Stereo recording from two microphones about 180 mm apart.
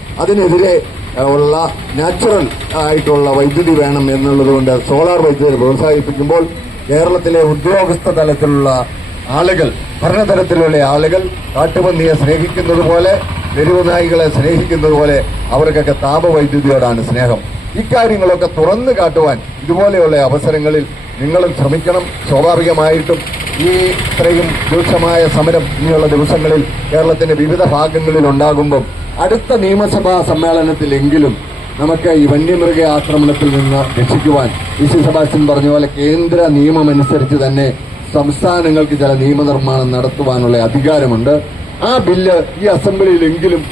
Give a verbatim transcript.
അതിനെതിരെ ഉള്ള നാച്ചുറൽ ആയിട്ടുള്ള വൈദ്യുതി വേണം എന്നുള്ളതുകൊണ്ട് സോളാർ വൈദ്യുതി പ്രോത്സാഹിപ്പിക്കുമ്പോൾ കേരളത്തിലെ ഉദ്യോഗസ്ഥ തലത്തിലുള്ള ആളുകൾ, ഭരണതലത്തിലുള്ള ആളുകൾ കാട്ടുപന്നിയെ സ്നേഹിക്കുന്നത് പോലെ, തെരുവുനായികളെ സ്നേഹിക്കുന്നത് പോലെ അവർക്കൊക്കെ താപവൈദ്യുതിയോടാണ് സ്നേഹം. ഇക്കാര്യങ്ങളൊക്കെ തുറന്നു കാട്ടുവാൻ ഇതുപോലെയുള്ള അവസരങ്ങളിൽ നിങ്ങളും ശ്രമിക്കണം. സ്വാഭാവികമായിട്ടും ഈ ഇത്രയും രൂക്ഷമായ സമരം ഇനിയുള്ള ദിവസങ്ങളിൽ കേരളത്തിന്റെ വിവിധ ഭാഗങ്ങളിൽ ഉണ്ടാകുമ്പോൾ അടുത്ത നിയമസഭാ സമ്മേളനത്തിലെങ്കിലും നമുക്ക് ഈ വന്യമൃഗ ആക്രമണത്തിൽ നിന്ന് രക്ഷിക്കുവാൻ വി സി സെബാസ്റ്റ്യൻ പറഞ്ഞ പോലെ കേന്ദ്ര നിയമമനുസരിച്ച് തന്നെ സംസ്ഥാനങ്ങൾക്ക് ചില നിയമനിർമ്മാണം നടത്തുവാനുള്ള അധികാരമുണ്ട്. ആ ബില്ല് ഈ അസംബ്ലിയിലെങ്കിലും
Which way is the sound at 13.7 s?
Centre (ahead or behind).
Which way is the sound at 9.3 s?
Centre (ahead or behind).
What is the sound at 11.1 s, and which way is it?
Speech, centre (ahead or behind).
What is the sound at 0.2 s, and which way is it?
A man's voice, 20° left (ahead or behind).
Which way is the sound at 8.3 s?
30° left (ahead or behind).